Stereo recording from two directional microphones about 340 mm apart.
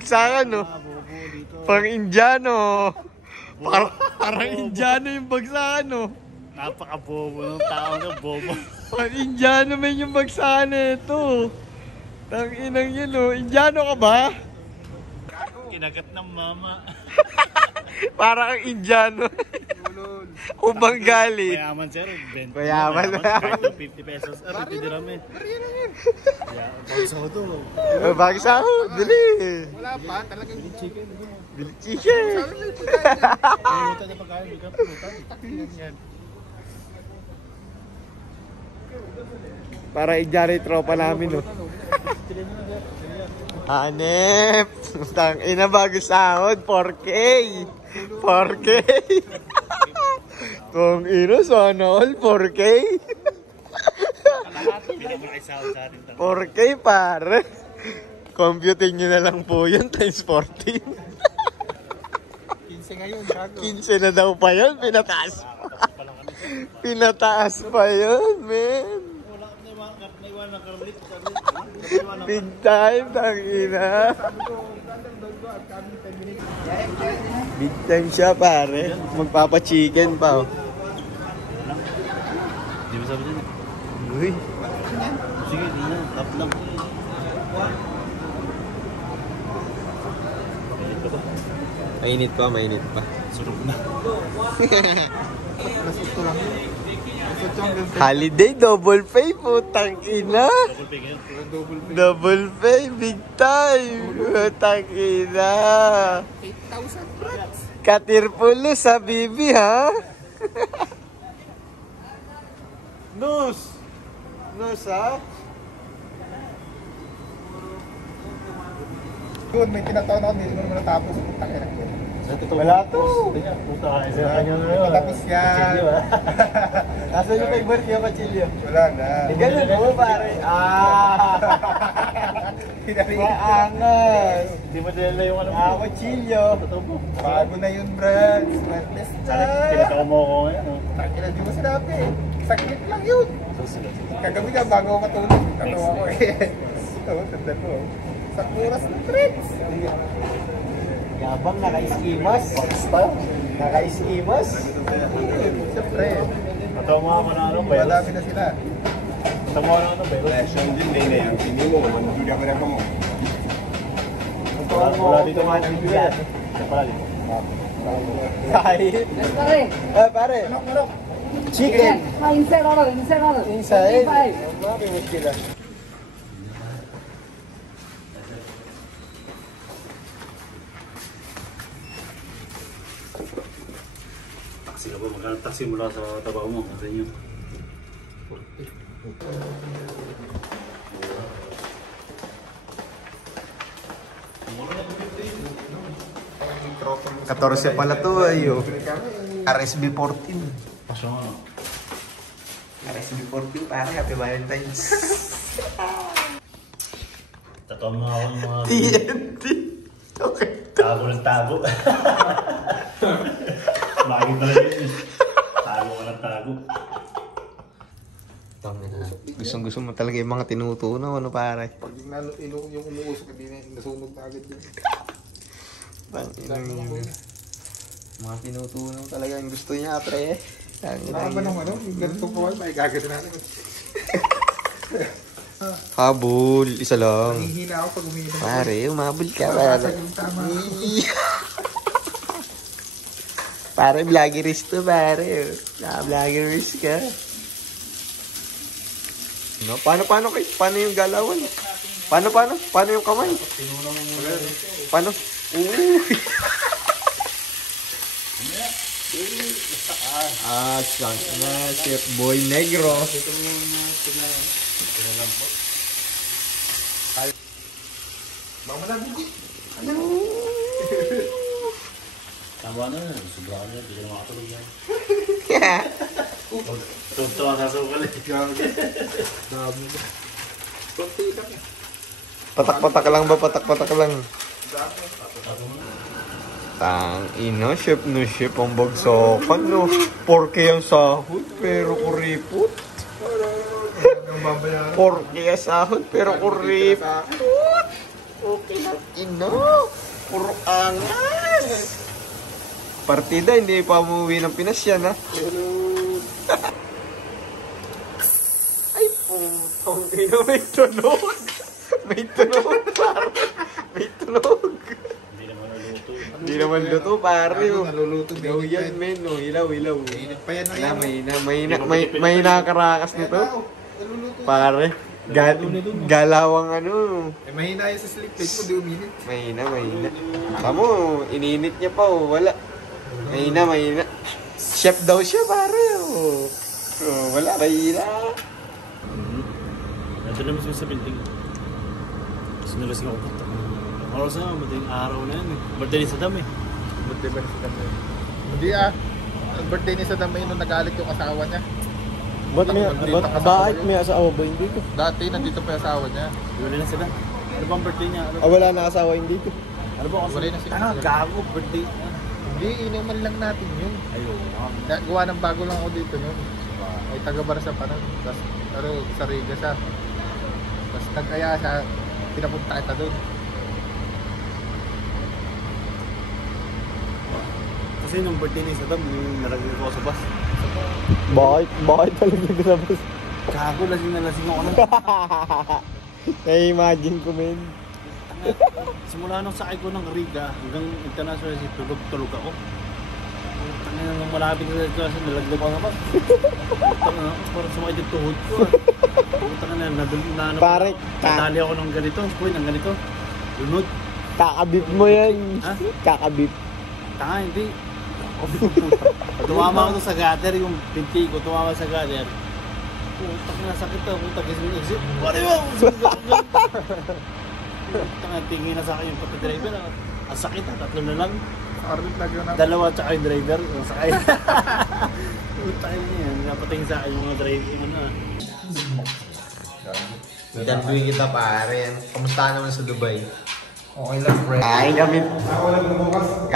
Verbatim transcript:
Sa ano? Parang Indiano. Parang, parang Indiano yung bagsakan, no? Napaka-bobo ng tao na bobo. Parang Indiano man yung bagsakan na ito. Tang inang yun, no? Indiano ka ba? Kinagat ng mama. Parang kang Indiano. O Bengali. Payaman sir, bento. Payaman. Payaman. fifty pesos. Ah, fifty dirham eh. Mariyan na yun. Bagsa ko to. Bagsa ko, dali. Wala pa, talagang bilik chicken. Bilik chicken. Pulutan na pagkain, bigyan pulutan. Takilan yan. Para i-jari tropa namin, no? Hanep! Tang ina bago sahod, four K! four K! Kung ino, sana all, four K! four K pare! Computing nyo na lang po yun, times fourteen. fifteen ngayon, gago. fifteen na daw pa yun, pinataas pa. Pinataas pa yun, men. Big time, tangina. Big time siya, pare. Magpapa-chicken pa, oh. Di ba sabi dyan? Uy. Sige, di na. Tap lang. Mainit pa, mainit pa. Surog na. Holiday, double pay po, tangina. Double pay, double pay, big time. Tangina. eight thousand brats. Katirpulo sa bibi, ha? Nos. Nos, ha? Good, may tinataon ako, hindi mo natapos. Wala to. Puta, isa kanya na yun. Tapos yan. Nasa yung favorite niya, Machilio? Wala na. Ganun mo, pare. Ah! Maangas. Hindi mo dala yung ano mo. Ah, Machilio. Bago na yun, brad. Smartness na. Pinatako mo ako ngayon. Takina, di mo sinabi. Sakit lang yun. Kagabi ka, bago ako matulog. Tatawa ko eh. Ito, tanda ko. Sa oras ng tricks. Yabang naka-iskimas. Naka-iskimas. Siyempre. Matawa mo na ano, Belos. Madami na sila. Matawa na ano, Belos. Lesson din na yun. Hindi mo, manjuda mo na pa mo. Wala dito mga nangyuda. Siya pala dito. Kahit. Pare. Eh, pare. Manok, manok. Chicken. Inside order, inside order. Inside. Mami mo sila. Taksi ka ba? Magkano-taksi mula sa tabaho mo sa inyo? fourteen pala to ayo. R S B fourteen. Pasok ano? R S B fourteen pare, happy Valentine's. Tatawa mo ako ng mga... T N T. Okay. Tago ng tago. Lagi talaga yun. Tago ka ng tago. Gustong gusto mo talaga yung mga tinutunaw, ano pare? Pag yung umuusok, hindi na nasunog na agad yun. Mga tinutunaw talaga yung gusto niya, pre. Wala ba nung ano? Yung ganito po ay may gagawin natin. Habol, isa lang. Nanghihina ako pag umiinom. Pare, umabol ka. Pare, pare vloggerist to, pare. Vloggerist ka. No, paano, paano, paano yung galawan? Paano, paano? Paano yung kamay? Paano? Uy! Ah, sang na, Chef Boy Negro. Mama na, buko. Ano? Tama na, sobrang na, hindi ka makatulog yan. Tonto ang sasukal eh. Dami na. Patak-patak lang ba? Patak-patak lang. Tang ino, chef no chef ang bagsakan no. Porke ang sahod pero kuripot. Porke ang sahod pero kuripot. Okay lang ino. Puro angas. Partida hindi pa umuwi ng Pinas yan ha. Ay putong ino, may tunog. May tunog parang. May tunog. Hindi naman luto, pare. Naluluto daw yan, men. No, hilaw, hilaw. Mahina, mahina, mahina, mahina karakas nito. Pare, galawang ano. Eh, mahina yung sa slip plate mo, di uminit. Mahina, mahina. Kamu, ininit niya pa, oh. Wala. Mahina, mahina. Chef daw siya, pare. Oh, oh wala, mahina. Ito naman siya sa building. Sinulasing ako punta. Oras na, madaling araw na yan eh. Birthday ni Saddam eh. Birthday ba ni Saddam eh? Hindi ah. Ang birthday ni Saddam eh nung nagalit yung asawa niya. Ba't may, bakit may asawa ba hindi ko? Dati nandito pa yung asawa niya. Wala na sila. Ano bang birthday niya? Ano ah, wala na asawa hindi ko. Ano ba? Wala na sila. Ah, gago birthday. Hindi, inuman lang natin yun. Ayun. Gawa ng bago lang ako dito yun. Ay taga-Barsa pa nun. Tapos, pero sa Riga siya. Tapos nagkaya siya, pinapunta kita doon. Kasi nung birthday ni Saddam, nalagay ko sa bus. Bakit? Bakit talaga ko sa bus? Kago, lasing na lasing ako na. Na-imagine ko, men. Simula nung sakay ko ng Riga hanggang international, tulog-tulog ako. Nang malapit na sa kasi nalaglag ko nga ba? Parang sumakit yung tuhod ko. Pare, nadali ako ng ganito. Uy, ng ganito. Lunod. Kakabip mo yan. Ha? Kakabip. Tanga, hindi. Tumama ako sa gutter, yung pinti ko, tumama sa gutter. Putak na sakit ako, putak yung exit. Pare mo! Tanga, tingin na sa akin yung pati-driver. Ang sakit, tatlo na lang. Dalawa tsaka yung driver, sakay. Putak niya yan, napatingin sa akin yung mga driver. Yung ano ah. Interviewin kita pare. Kamusta naman sa Dubai? Okay lang, pre. Kain kami. Ako lang bukas.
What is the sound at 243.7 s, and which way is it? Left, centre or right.
Speech, centre.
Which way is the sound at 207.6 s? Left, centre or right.
Centre.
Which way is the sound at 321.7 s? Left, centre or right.
Centre.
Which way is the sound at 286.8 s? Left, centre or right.
Centre.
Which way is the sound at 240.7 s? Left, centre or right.
Centre.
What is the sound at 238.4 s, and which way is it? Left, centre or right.
Speech, centre.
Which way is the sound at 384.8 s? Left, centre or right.
Centre.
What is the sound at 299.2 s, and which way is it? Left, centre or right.
Speech, centre.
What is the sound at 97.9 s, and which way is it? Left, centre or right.
Speech, centre.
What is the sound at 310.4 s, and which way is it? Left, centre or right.
Speech, centre.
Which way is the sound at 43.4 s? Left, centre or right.
Centre.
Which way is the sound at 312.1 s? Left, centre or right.
Centre.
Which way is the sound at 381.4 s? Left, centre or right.
Centre.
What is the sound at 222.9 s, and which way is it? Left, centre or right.
Speech, centre.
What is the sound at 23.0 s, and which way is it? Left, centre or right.
A man's voice, centre.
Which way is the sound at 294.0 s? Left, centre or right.
Centre.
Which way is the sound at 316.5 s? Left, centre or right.
Centre.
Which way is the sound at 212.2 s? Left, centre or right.
Centre.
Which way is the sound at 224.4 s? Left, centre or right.
Centre.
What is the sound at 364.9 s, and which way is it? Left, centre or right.
Speech, centre.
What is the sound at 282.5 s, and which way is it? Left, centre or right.
Speech, centre.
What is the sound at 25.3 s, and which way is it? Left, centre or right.
Speech, left.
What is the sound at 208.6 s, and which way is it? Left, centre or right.
A man's voice, centre.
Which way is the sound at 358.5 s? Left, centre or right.
Centre.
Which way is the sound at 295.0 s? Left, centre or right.
Centre.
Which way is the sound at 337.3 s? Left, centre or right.
Centre.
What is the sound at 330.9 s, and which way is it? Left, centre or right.
Speech, centre.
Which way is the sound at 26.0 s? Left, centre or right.
Centre.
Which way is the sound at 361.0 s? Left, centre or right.
Centre.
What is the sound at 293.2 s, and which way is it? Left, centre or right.
Rain, centre.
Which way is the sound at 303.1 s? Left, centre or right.
Centre.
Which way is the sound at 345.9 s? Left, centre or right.
Centre.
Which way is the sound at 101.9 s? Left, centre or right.
Centre.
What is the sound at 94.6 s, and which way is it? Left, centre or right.
Speech, centre.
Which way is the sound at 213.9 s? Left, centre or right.
Centre.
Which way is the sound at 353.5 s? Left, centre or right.
Centre.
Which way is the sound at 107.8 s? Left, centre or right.
Centre.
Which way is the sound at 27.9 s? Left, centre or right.
Centre.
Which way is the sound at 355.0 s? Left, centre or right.
Centre.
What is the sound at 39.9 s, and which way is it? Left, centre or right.
A man's voice, centre.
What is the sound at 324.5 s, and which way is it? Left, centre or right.
Speech, centre.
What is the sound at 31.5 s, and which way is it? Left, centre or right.
Speech, centre.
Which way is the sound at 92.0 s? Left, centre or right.
Centre.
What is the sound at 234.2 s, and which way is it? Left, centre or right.
Giggle, centre.